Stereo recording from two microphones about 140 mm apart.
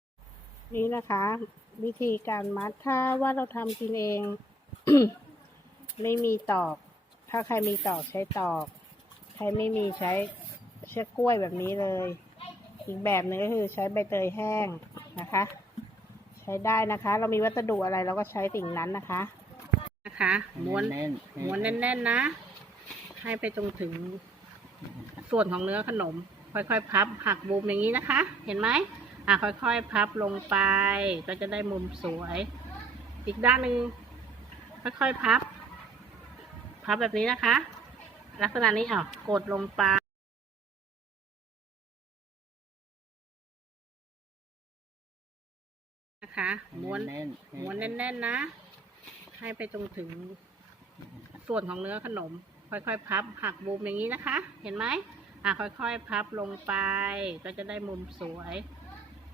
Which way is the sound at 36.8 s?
Centre (ahead or behind).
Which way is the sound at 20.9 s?
20° right (ahead or behind).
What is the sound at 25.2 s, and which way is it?
A woman's voice, 10° right (ahead or behind).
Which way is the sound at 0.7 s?
15° left (ahead or behind).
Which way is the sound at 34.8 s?
10° right (ahead or behind).